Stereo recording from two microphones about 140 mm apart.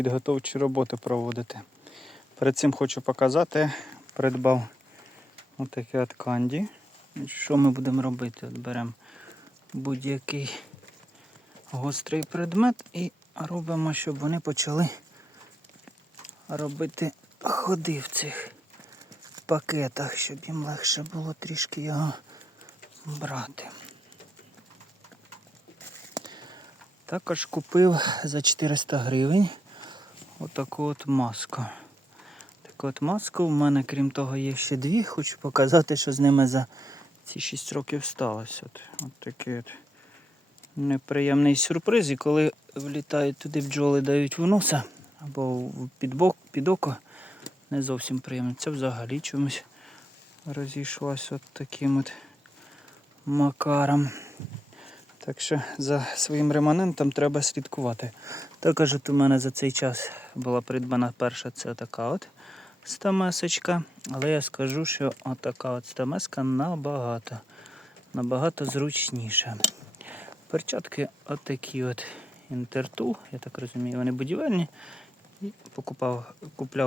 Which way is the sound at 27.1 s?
10° right (ahead or behind).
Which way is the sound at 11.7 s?
5° right (ahead or behind).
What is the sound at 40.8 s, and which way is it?
Speech, 10° left (ahead or behind).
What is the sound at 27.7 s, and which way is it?
Speech, 25° right (ahead or behind).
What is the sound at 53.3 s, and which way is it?
Speech, 15° right (ahead or behind).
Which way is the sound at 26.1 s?
30° right (ahead or behind).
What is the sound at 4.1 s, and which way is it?
A man's voice, 15° right (ahead or behind).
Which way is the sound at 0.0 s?
10° right (ahead or behind).